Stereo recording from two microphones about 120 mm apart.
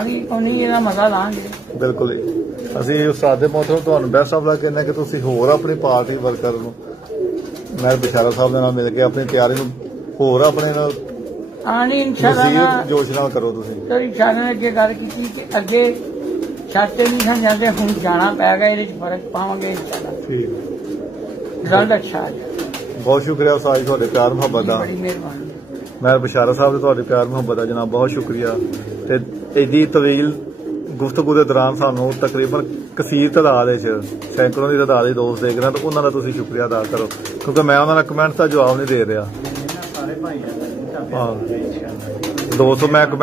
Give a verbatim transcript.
ਮਜ਼ਾ ਲਾਂਗੇ ਬਿਲਕੁਲ। ਅਸੀਂ ਉਸਤਾਦ ਦੇ ਮੋਹਤਰਮ ਤੁਹਾਨੂੰ ਬੈਸਟ ਆਫ ਲੱਕ ਕਹਿੰਦੇ ਕਿ ਤੁਸੀਂ ਹੋਰ ਆਪਣੀ ਪਾਰਟੀ ਵਰਕਰ ਨੂੰ ਮੈਂ ਬਿਸ਼ਾਰਾ ਸਾਹਿਬ ਦੇ ਨਾਲ ਮਿਲ ਕੇ ਆਪਣੀ ਤਿਆਰੀ ਨੂੰ ਹੋਰ ਆਪਣੇ ਨਾਲ ਜੋਸ਼ ਨਾਲ ਕਰੋ। ਤੁਸੀਂ ਇਸ਼ਾਰੇ ਨੇ ਅੱਗੇ ਗੱਲ ਕੀਤੀ ਕਿ ਅੱਗੇ ਛੱਤ ਤੇ ਨਹੀਂ ਸਨ ਜਾਂਦੇ, ਹੁਣ ਜਾਣਾ ਪੈ ਗਿਆ, ਇਹਦੇ ਚ ਫਰਕ ਪਾਵਾਂਗੇ। ਠੀਕ ਰਿਜ਼ਲਟ ਅੱਛਾ ਆ ਗਿਆ। ਬਹੁਤ ਸ਼ੁਕਰੀਆ ਉਸਤਾਦ ਤੁਹਾਡੇ ਪਿਆਰ ਮੁਹੱਬਤ ਦਾ। ਬੜੀ ਮਿਹਰਬਾਨੀ। ਮੈਂ ਬਿਸ਼ਾਰਾ ਸਾਹਿਬ ਦੇ ਤੁਹਾਡੇ ਪਿਆਰ ਮੁਹੱਬਤ ਦਾ ਜਨਾਬ ਬਹੁਤ ਸ਼ੁਕਰੀਆ। ਤੇ ਐਡੀ ਤਵੀਲ ਗੁਫ਼ਤਗੂ ਦੇ ਦੌਰਾਨ ਸਾਨੂੰ ਤਕਰੀਬਨ ਕਸੀਰ ਤਾਦਾਦ ਵਿੱਚ ਸੈਂਕੜੋਂ ਦੀ ਤਾਦਾਦ ਦੇ ਦੋਸਤ ਦੇਖ ਰਹੇ, ਤਾਂ ਉਹਨਾਂ ਦਾ ਤੁਸੀਂ ਸ਼ੁਕਰੀਆ ਅਦਾ ਕਰੋ, ਕਿਉਂਕਿ ਮੈਂ ਉਹਨਾਂ ਦਾ ਕਮੈਂਟ ਦਾ ਜਵਾਬ ਨਹੀਂ ਦੇ ਰਿਹਾ। ਹਾਂ ਦੋਸਤੋ ਮੈਂ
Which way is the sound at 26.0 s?
25° left (ahead or behind).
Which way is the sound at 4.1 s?
20° left (ahead or behind).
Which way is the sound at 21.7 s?
30° left (ahead or behind).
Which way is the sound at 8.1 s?
30° left (ahead or behind).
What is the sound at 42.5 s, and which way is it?
A man's voice, 15° left (ahead or behind).